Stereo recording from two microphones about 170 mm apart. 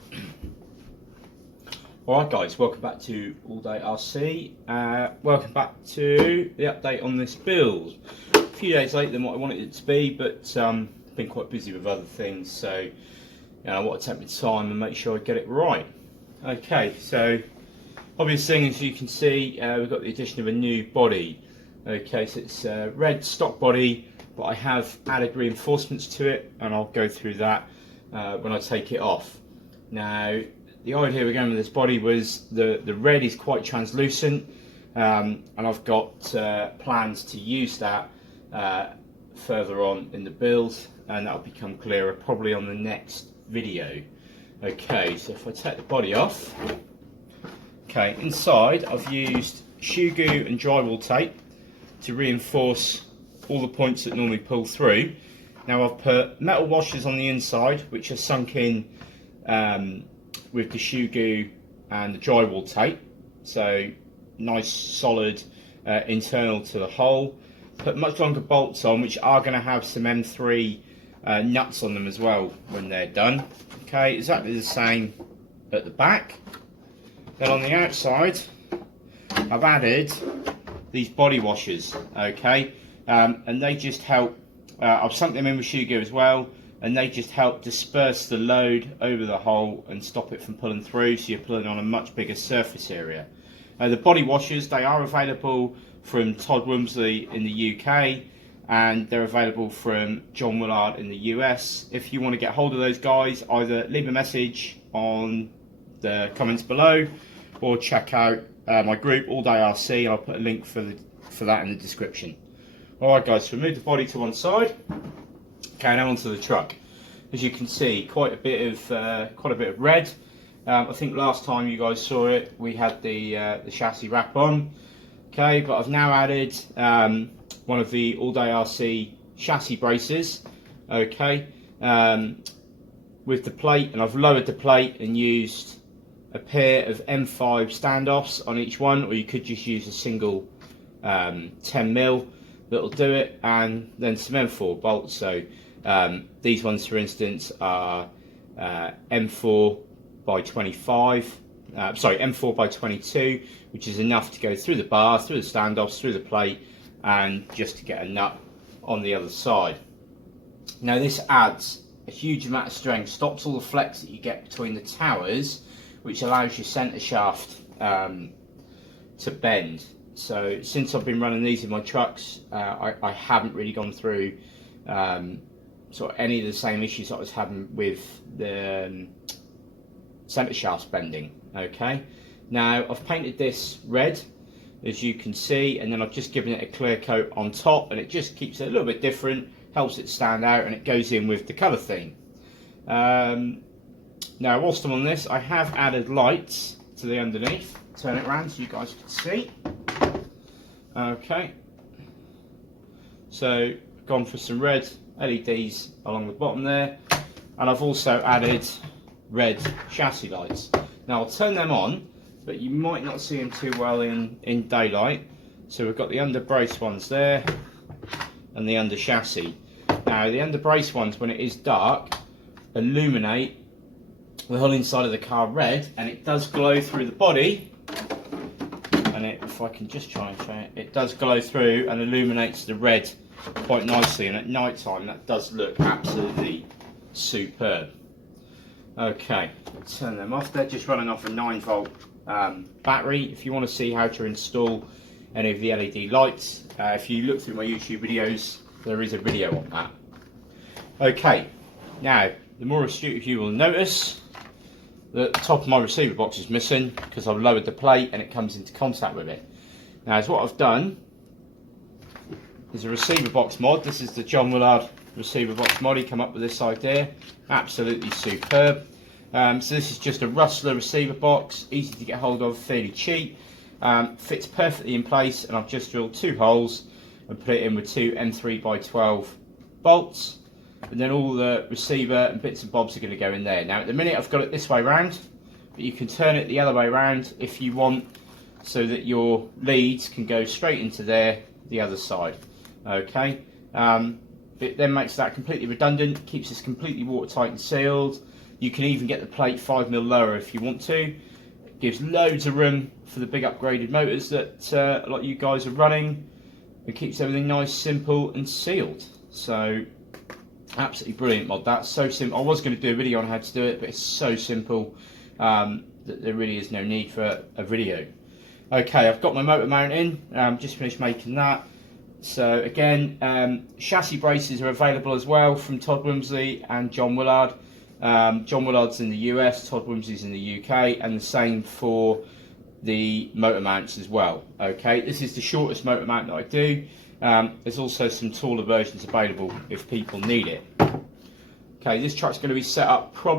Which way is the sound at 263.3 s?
40° right (ahead or behind).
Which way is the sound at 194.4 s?
35° right (ahead or behind).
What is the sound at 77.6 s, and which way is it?
Speech, 55° right (ahead or behind).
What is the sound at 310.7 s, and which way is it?
Speech, 35° right (ahead or behind).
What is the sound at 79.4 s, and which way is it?
Speech, 55° right (ahead or behind).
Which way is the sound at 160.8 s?
30° right (ahead or behind).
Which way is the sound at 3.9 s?
35° right (ahead or behind).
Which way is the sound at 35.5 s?
40° right (ahead or behind).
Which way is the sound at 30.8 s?
40° right (ahead or behind).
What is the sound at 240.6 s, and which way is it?
Speech, 10° left (ahead or behind).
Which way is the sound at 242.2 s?
25° right (ahead or behind).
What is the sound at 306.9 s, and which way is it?
Speech, 35° right (ahead or behind).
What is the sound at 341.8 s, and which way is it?
Speech, 35° right (ahead or behind).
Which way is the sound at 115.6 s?
50° right (ahead or behind).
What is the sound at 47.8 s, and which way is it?
Speech, 45° right (ahead or behind).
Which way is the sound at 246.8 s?
50° right (ahead or behind).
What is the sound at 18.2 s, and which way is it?
Speech, 45° right (ahead or behind).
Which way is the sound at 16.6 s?
55° right (ahead or behind).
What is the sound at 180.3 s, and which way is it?
Speech, 35° right (ahead or behind).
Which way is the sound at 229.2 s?
35° right (ahead or behind).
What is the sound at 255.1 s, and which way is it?
Speech, 30° right (ahead or behind).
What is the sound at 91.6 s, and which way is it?
A man's voice, 45° right (ahead or behind).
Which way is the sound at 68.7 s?
45° right (ahead or behind).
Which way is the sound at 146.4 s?
35° right (ahead or behind).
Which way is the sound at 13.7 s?
35° right (ahead or behind).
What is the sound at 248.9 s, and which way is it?
Speech, 30° right (ahead or behind).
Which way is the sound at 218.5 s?
40° right (ahead or behind).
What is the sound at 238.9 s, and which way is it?
Speech, 35° right (ahead or behind).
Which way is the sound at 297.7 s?
30° right (ahead or behind).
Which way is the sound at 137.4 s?
35° right (ahead or behind).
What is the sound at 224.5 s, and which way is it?
Speech, 35° right (ahead or behind).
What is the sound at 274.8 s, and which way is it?
Speech, 30° right (ahead or behind).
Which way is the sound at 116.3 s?
25° right (ahead or behind).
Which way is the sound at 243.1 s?
35° right (ahead or behind).